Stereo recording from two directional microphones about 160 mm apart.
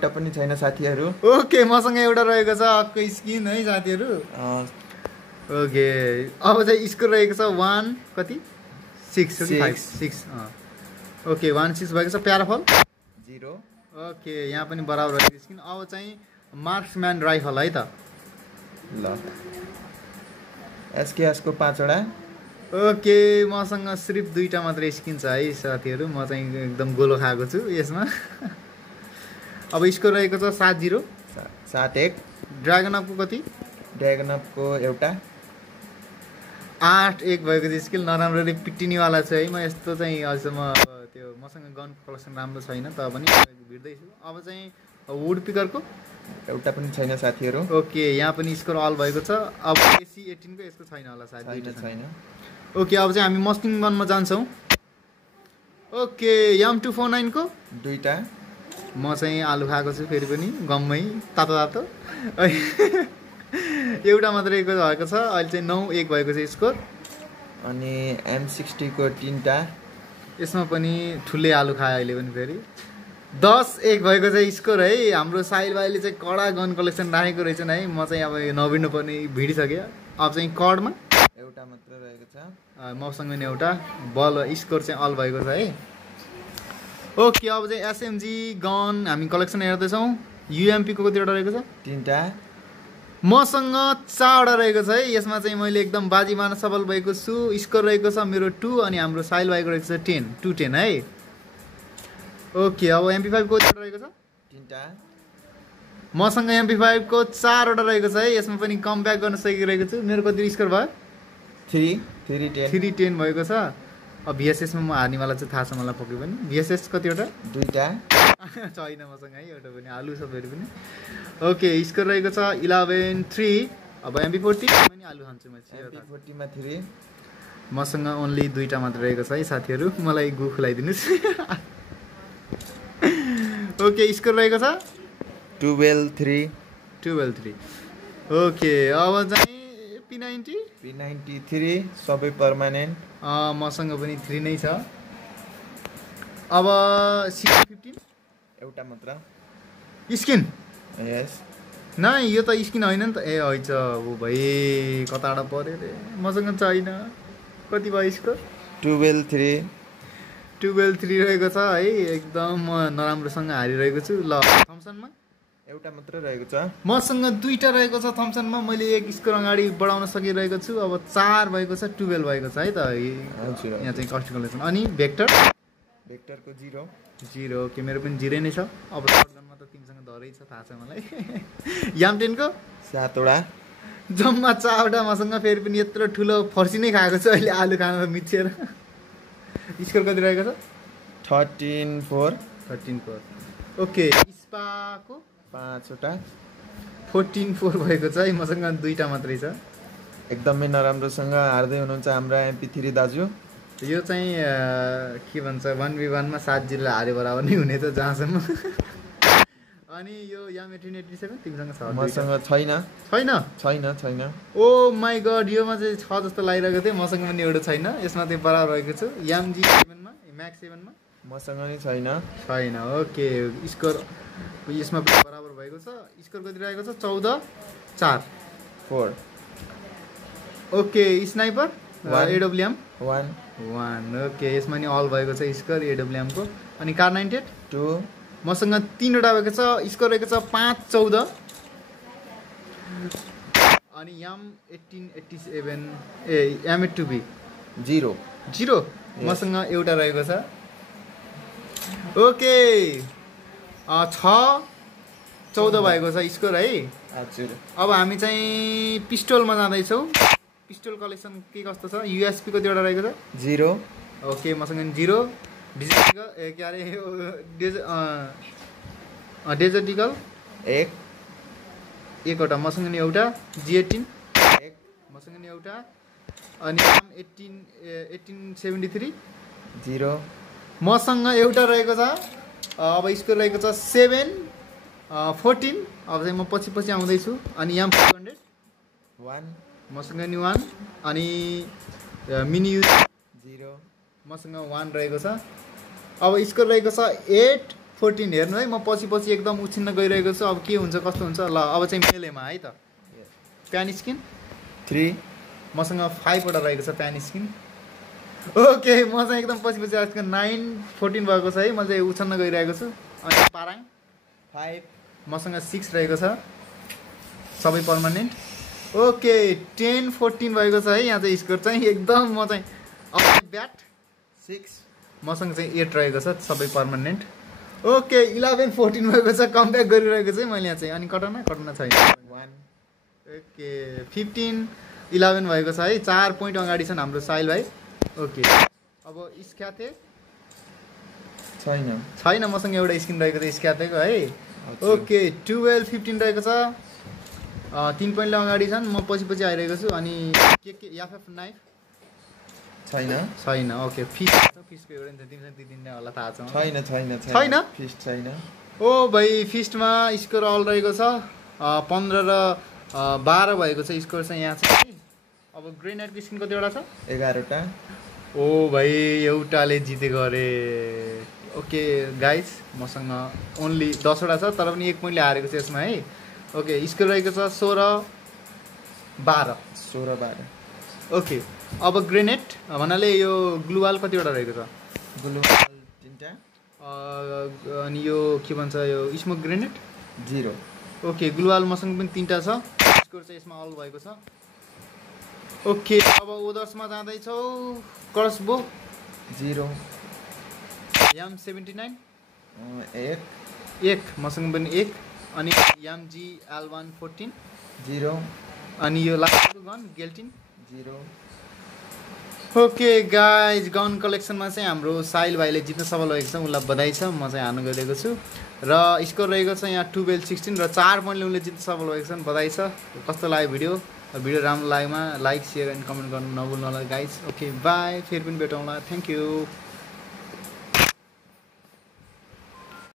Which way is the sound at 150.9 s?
55° right (ahead or behind).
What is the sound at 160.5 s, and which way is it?
Speech, 10° left (ahead or behind).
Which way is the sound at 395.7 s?
5° left (ahead or behind).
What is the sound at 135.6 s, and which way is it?
Speech, 65° right (ahead or behind).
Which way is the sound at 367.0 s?
45° right (ahead or behind).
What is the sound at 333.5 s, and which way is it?
A man's voice, 5° left (ahead or behind).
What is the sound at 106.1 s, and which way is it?
Speech, centre (ahead or behind).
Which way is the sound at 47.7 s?
Centre (ahead or behind).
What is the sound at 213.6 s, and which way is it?
Speech, 40° right (ahead or behind).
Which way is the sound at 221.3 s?
45° right (ahead or behind).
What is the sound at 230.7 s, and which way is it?
Speech, 10° left (ahead or behind).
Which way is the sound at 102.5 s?
5° left (ahead or behind).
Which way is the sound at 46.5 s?
40° right (ahead or behind).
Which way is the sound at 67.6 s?
45° right (ahead or behind).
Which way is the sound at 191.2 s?
45° right (ahead or behind).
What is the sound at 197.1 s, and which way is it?
Speech, 5° left (ahead or behind).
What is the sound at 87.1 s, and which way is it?
Speech, 10° left (ahead or behind).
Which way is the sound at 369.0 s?
10° left (ahead or behind).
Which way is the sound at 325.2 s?
10° left (ahead or behind).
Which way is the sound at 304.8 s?
55° right (ahead or behind).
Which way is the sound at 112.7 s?
Centre (ahead or behind).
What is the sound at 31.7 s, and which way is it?
Speech, 55° right (ahead or behind).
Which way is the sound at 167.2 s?
30° left (ahead or behind).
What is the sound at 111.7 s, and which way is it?
Speech, 35° right (ahead or behind).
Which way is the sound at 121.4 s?
5° left (ahead or behind).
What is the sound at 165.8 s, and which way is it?
Speech, 55° right (ahead or behind).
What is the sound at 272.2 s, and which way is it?
Speech, 10° left (ahead or behind).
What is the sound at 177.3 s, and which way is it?
A man's voice, 10° left (ahead or behind).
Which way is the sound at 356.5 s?
45° right (ahead or behind).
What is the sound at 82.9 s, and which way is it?
Speech, 5° left (ahead or behind).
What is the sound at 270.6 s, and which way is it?
Speech, 50° right (ahead or behind).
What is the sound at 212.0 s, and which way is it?
Speech, 40° right (ahead or behind).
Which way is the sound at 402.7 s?
45° right (ahead or behind).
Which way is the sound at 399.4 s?
45° right (ahead or behind).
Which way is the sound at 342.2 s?
10° left (ahead or behind).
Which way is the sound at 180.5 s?
5° left (ahead or behind).